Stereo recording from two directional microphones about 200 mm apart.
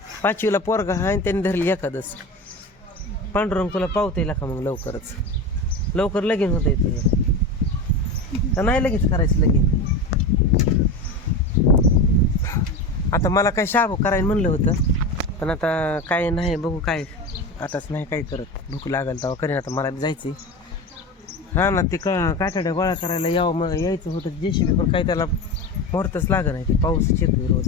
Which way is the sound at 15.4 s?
5° left (ahead or behind).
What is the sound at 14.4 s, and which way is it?
Speech, 35° left (ahead or behind).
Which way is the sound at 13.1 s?
15° left (ahead or behind).